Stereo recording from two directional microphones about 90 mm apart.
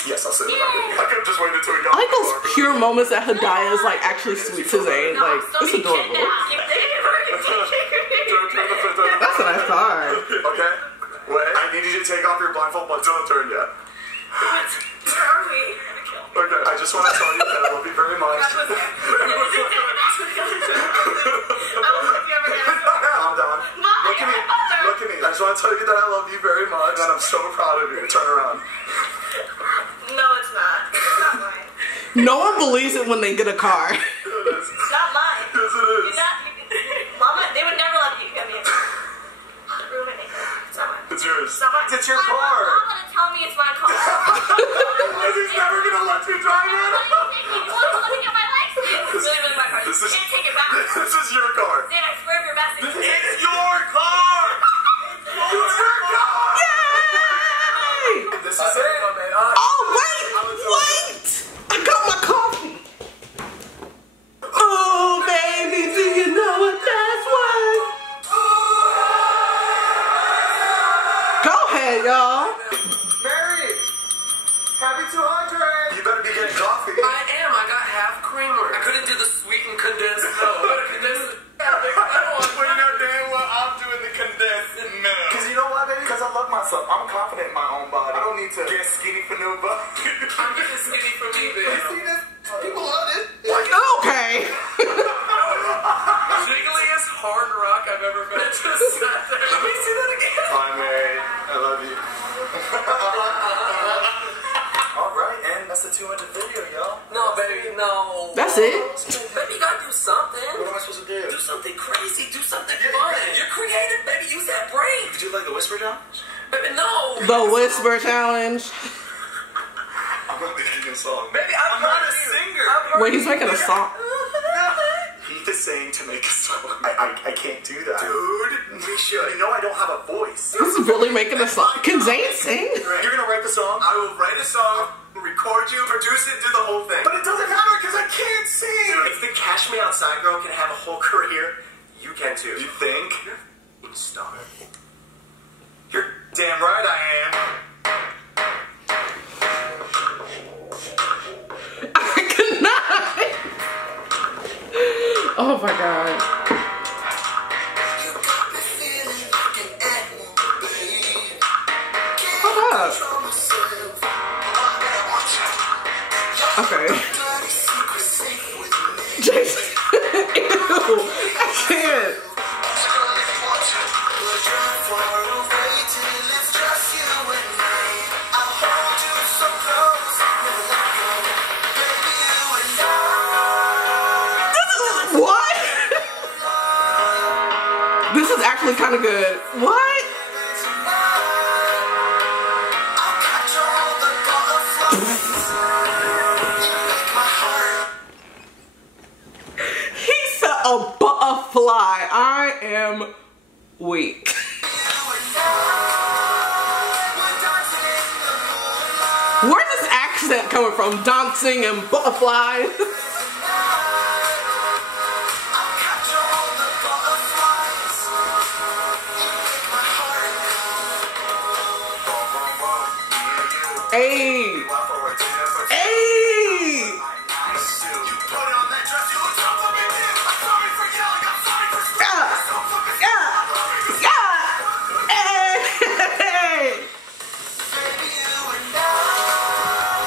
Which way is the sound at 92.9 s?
45° right (ahead or behind).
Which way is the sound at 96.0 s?
45° right (ahead or behind).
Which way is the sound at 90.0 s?
45° right (ahead or behind).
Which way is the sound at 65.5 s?
5° left (ahead or behind).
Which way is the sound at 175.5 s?
45° right (ahead or behind).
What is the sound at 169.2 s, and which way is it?
Music, 5° left (ahead or behind).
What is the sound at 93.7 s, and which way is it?
Chuckle, 5° left (ahead or behind).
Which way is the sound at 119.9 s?
45° right (ahead or behind).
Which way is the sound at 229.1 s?
45° right (ahead or behind).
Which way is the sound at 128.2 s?
45° right (ahead or behind).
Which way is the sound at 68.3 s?
45° right (ahead or behind).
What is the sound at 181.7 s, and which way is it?
Music, 45° right (ahead or behind).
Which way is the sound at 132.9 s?
45° right (ahead or behind).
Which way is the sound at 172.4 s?
45° right (ahead or behind).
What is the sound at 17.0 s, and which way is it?
Speech, 5° left (ahead or behind).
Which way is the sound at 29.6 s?
45° right (ahead or behind).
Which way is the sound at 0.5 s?
45° right (ahead or behind).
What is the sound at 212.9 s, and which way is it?
Music, 45° right (ahead or behind).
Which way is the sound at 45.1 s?
45° right (ahead or behind).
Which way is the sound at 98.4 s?
45° right (ahead or behind).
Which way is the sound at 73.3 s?
45° right (ahead or behind).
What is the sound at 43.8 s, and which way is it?
Chuckle, 45° right (ahead or behind).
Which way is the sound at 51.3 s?
45° right (ahead or behind).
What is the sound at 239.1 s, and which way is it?
Music, 45° right (ahead or behind).